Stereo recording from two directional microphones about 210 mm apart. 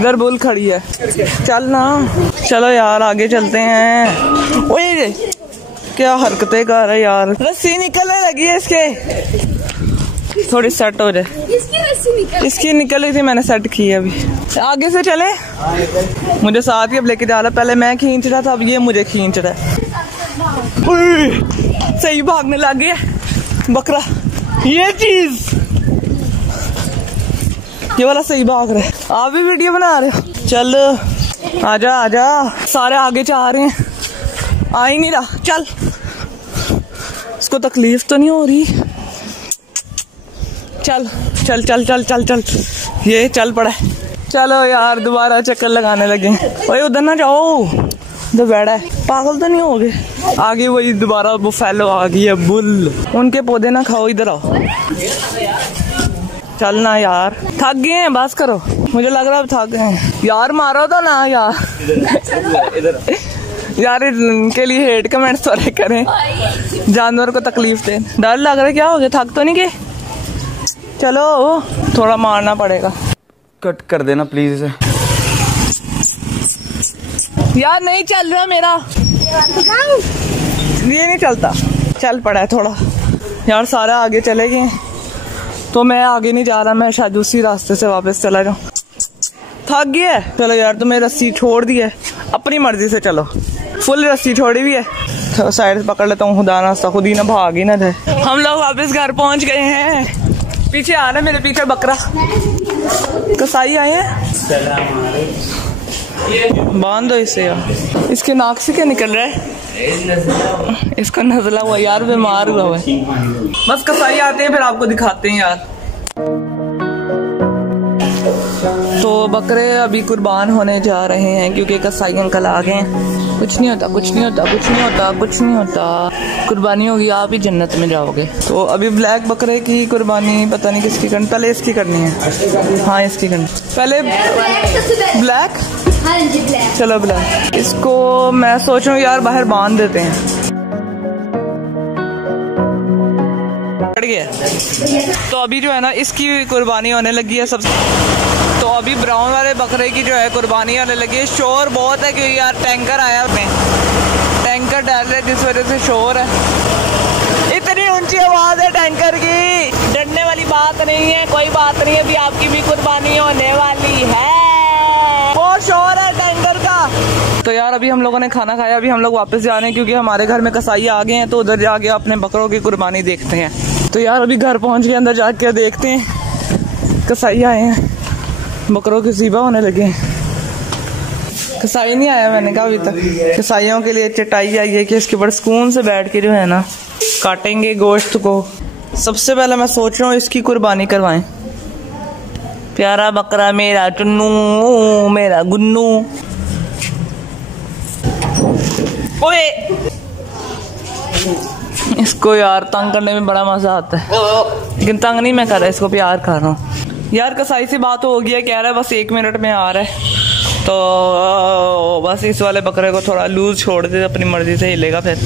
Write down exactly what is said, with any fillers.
अगर बुल खड़ी है, चल ना, चलो यार आगे चलते हैं। ओए क्या हरकतें कर रहे यार, रस्सी निकलने लगी है इसके, थोड़ी सेट हो जाए। इसकी रस्सी निकल इसकी निकल रही थी, मैंने सेट की है अभी। आगे से चले, मुझे साथ ही अब लेके जा रहा, पहले मैं खींच रहा था, अब ये मुझे खींच रहा है। सही भागने लग गया बकरा, ये चीज ये वाला सही भाग रहा है। आप भी वीडियो बना रहे हो, चल आजा आजा, सारे आगे चाह रहे हैं, आ ही नहीं रहा। चल, इसको तकलीफ तो नहीं हो रही, चल चल चल चल चल चल, ये चल पड़ा है। चलो यार दोबारा चक्कर लगाने लगे। ओए उधर ना जाओ, उधर बैठा है, पागल तो नहीं हो गए। आगे वही दोबारा वो फैलो आ गई है, बुल, उनके पौधे ना खाओ, इधर आओ। चलना यार, थक गए हैं, बस करो, मुझे लग रहा है थक गए हैं यार, मारो तो ना यार। यार इनके लिए हेट कमेंट्स तो करें, जानवर को तकलीफ दे। डर लग रहा है, क्या हो गया, थक तो नहीं गए? चलो थोड़ा मारना पड़ेगा। कट कर देना प्लीज यार, नहीं चल रहा मेरा, ये नहीं चलता, चल पड़ा है थोड़ा यार। सारा आगे चले गए तो मैं आगे नहीं जा रहा, मैं शायद उसी रास्ते से वापस चला जाऊं, थक गया है। चलो यार, तुम्हें रस्सी छोड़ दी है, अपनी मर्जी से चलो, फुल रस्सी छोड़ी हुई है, तो साइड से पकड़ लेता हूँ, खुदा नास्ता खुद ही ना भाग ही ना दे। हम लोग वापस घर पहुंच गए हैं, पीछे आ रहा है मेरे पीछे बकरा, कसाई आए हैं, बांध दो इसे यार। इसके नाक से क्या निकल रहा है? इसका नजला हुआ यार, बीमार हुआ हुआ है। बस कसाई आते हैं फिर आपको दिखाते हैं यार। तो बकरे अभी कुर्बान होने जा रहे हैं क्योंकि कसाई अंकल आ गए हैं। कुछ नहीं होता, कुछ नहीं होता, कुछ नहीं होता, कुछ नहीं होता, कुर्बानी होगी, आप ही जन्नत में जाओगे। तो अभी ब्लैक बकरे की कुर्बानी पता नहीं किसकी करनी, पहले इसकी करनी है। हाँ इसकी करनी पहले, ब्लैक, चलो ब्लैक। इसको मैं सोच रहा हूँ यार बाहर बांध देते हैं। तो अभी जो है ना इसकी कुर्बानी होने लगी है सबसे। तो अभी ब्राउन वाले बकरे की जो है कुर्बानी होने लगी है। शोर बहुत है क्योंकि यार टैंकर आया है, टैंकर डाल रहे जिस वजह से शोर है। इतनी ऊंची आवाज है टैंकर की, डरने वाली बात नहीं है, कोई बात नहीं है, अभी आपकी भी कुर्बानी होने वाली है। बहुत शोर है टैंकर का। तो यार अभी हम लोगों ने खाना खाया, अभी हम लोग वापस जा रहे हैं क्योंकि हमारे घर में कसाई आ गए हैं, तो उधर जाके अपने बकरों की कुर्बानी देखते हैं। तो यार अभी घर पहुंच के अंदर जाके देखते हैं, कसाई आए हैं, बकरों की ज़िबा होने लगे हैं। कसाई नहीं आया, मैंने कहा अभी तक। कसाईयों के लिए चटाई आई है कि इसके ऊपर सुकून से बैठ के जो है ना काटेंगे गोश्त को। सबसे पहले मैं सोच रहा हूँ इसकी कुर्बानी करवाएं। प्यारा बकरा मेरा चुन्नू, मेरा गुन्नू। ओए इसको यार तंग करने में बड़ा मजा आता है, लेकिन तंग नहीं मैं कर रहा, इसको प्यार कर रहा हूँ। यार कसाई से बात हो गया, कह रहा है बस एक मिनट में आ रहा है, तो बस इस वाले बकरे को थोड़ा लूज छोड़ दे, अपनी मर्जी से हिलेगा फिर।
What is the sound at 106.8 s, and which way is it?
A man's voice, 20° right (ahead or behind).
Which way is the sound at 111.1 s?
25° right (ahead or behind).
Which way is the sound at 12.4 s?
10° left (ahead or behind).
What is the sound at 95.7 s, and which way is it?
A man's voice, 5° right (ahead or behind).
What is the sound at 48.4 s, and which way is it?
Speech, 15° left (ahead or behind).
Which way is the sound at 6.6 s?
10° left (ahead or behind).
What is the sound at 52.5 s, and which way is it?
Speech, 20° left (ahead or behind).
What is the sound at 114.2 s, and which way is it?
A man's voice, 5° left (ahead or behind).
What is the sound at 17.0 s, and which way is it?
Speech, 10° left (ahead or behind).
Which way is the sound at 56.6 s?
10° left (ahead or behind).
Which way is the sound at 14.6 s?
20° left (ahead or behind).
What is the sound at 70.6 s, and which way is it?
A woman's voice, 15° left (ahead or behind).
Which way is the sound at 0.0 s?
10° left (ahead or behind).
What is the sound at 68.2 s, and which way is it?
Speech, centre (ahead or behind).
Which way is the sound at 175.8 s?
30° right (ahead or behind).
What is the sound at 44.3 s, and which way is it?
Speech, 15° left (ahead or behind).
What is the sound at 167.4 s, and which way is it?
A man's voice, 25° right (ahead or behind).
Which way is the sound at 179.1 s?
20° right (ahead or behind).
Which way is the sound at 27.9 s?
5° left (ahead or behind).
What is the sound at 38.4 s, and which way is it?
Speech, 20° left (ahead or behind).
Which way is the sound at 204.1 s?
5° right (ahead or behind).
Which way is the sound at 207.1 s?
15° right (ahead or behind).